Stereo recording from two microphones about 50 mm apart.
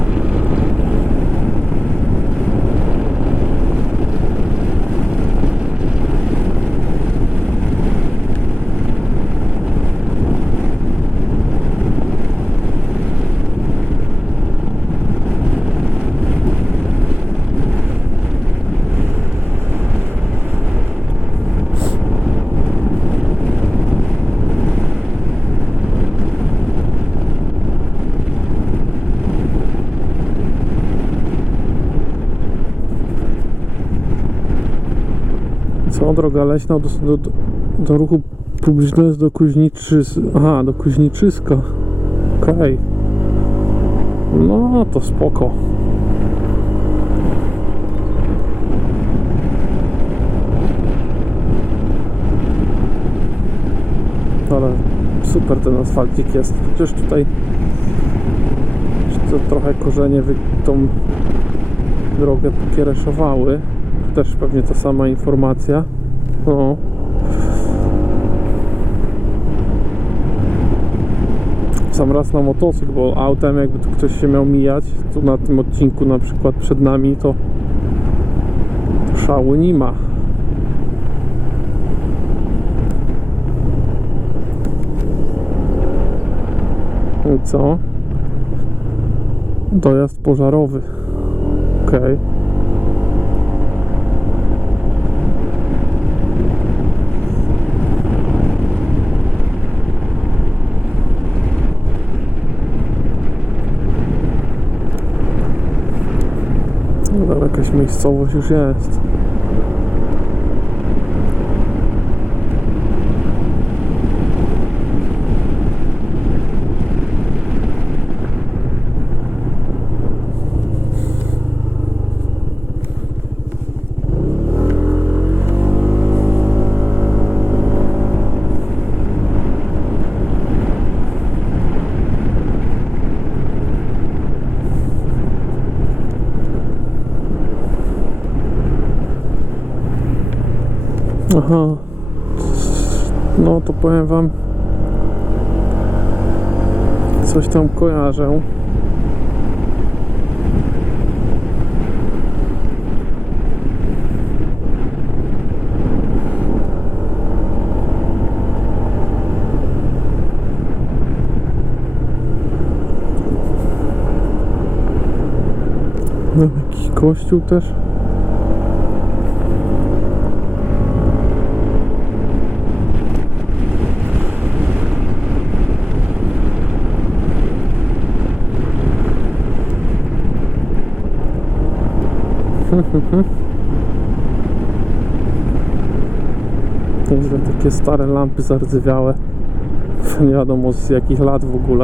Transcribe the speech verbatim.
Cała droga leśna do, do, do, do ruchu publicznego jest do Kuźniczyska. Aha, do Kuźniczyska. Okej. Okay. No to spoko. Ale super ten asfalcik jest. Chociaż tutaj to trochę korzenie wy, tą drogę pokiereszowały. Też pewnie ta sama informacja. O. Sam raz na motocykl, bo autem jakby tu ktoś się miał mijać, tu na tym odcinku na przykład przed nami, to, to szału nie ma. I co? Dojazd pożarowy. Okej. Okay. No, jakaś miejscowość już jest. Aha, no to powiem wam, coś tam kojarzę. No, jakiś kościół też. Nieźle, takie stare lampy zardzewiałe. Nie wiadomo z jakich lat w ogóle.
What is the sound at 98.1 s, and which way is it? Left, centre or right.
Vehicle, centre.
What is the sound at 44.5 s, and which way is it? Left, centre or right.
Speech, right.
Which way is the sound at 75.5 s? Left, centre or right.
Right.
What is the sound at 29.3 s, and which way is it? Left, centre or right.
Vehicle, centre.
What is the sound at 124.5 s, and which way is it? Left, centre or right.
Vehicle, right.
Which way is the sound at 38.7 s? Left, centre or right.
Right.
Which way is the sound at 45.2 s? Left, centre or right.
Right.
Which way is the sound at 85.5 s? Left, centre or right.
Right.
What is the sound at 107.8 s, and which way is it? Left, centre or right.
Speech, right.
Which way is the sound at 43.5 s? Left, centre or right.
Right.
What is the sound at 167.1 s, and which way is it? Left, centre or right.
Speech, right.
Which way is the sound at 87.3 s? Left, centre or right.
Right.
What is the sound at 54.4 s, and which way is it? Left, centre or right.
Vehicle, right.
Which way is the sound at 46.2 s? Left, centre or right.
Right.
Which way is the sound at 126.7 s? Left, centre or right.
Right.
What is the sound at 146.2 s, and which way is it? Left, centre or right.
Vehicle, right.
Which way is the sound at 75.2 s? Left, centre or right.
Right.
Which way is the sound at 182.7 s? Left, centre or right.
Right.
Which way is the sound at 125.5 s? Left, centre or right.
Right.